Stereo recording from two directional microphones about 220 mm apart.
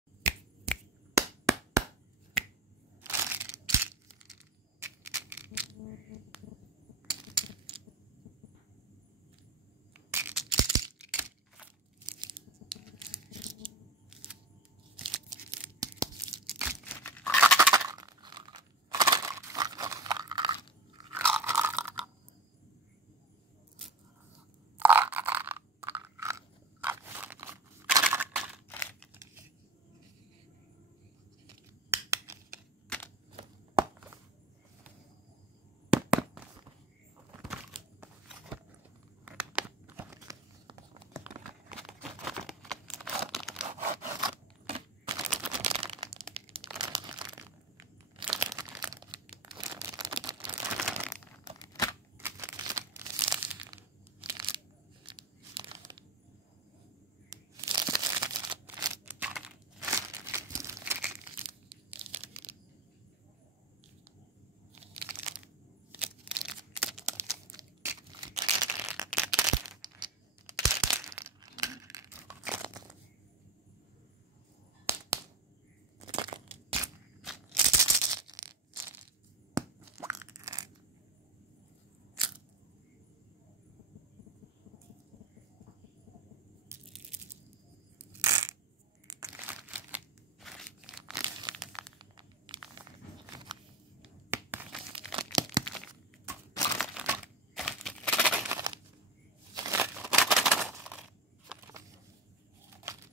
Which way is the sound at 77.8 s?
15° right (ahead or behind).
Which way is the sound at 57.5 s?
15° right (ahead or behind).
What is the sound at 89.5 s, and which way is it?
Crumpling, 5° right (ahead or behind).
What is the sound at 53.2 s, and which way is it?
Crumpling, 10° right (ahead or behind).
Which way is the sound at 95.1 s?
20° right (ahead or behind).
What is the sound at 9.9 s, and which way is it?
Crushing, 10° right (ahead or behind).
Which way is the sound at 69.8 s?
15° right (ahead or behind).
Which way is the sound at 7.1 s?
20° right (ahead or behind).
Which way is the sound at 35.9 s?
5° right (ahead or behind).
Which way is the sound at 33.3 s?
20° right (ahead or behind).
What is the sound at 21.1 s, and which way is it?
Crunch, 10° right (ahead or behind).